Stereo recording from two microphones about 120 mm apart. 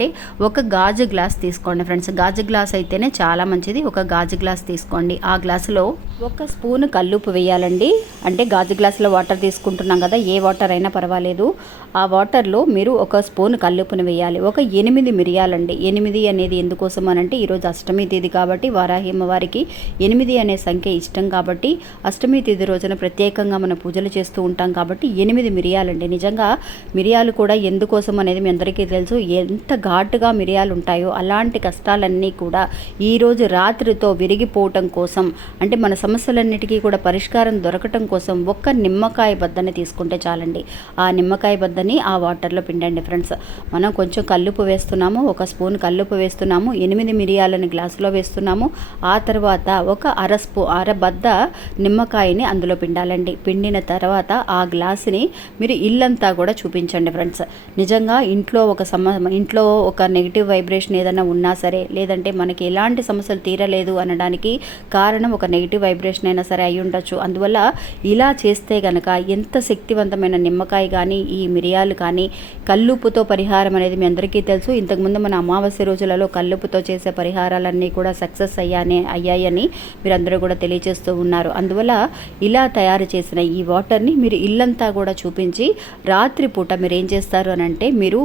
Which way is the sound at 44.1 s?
15° right (ahead or behind).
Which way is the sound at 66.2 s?
20° right (ahead or behind).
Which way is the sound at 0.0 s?
15° right (ahead or behind).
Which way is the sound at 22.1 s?
15° right (ahead or behind).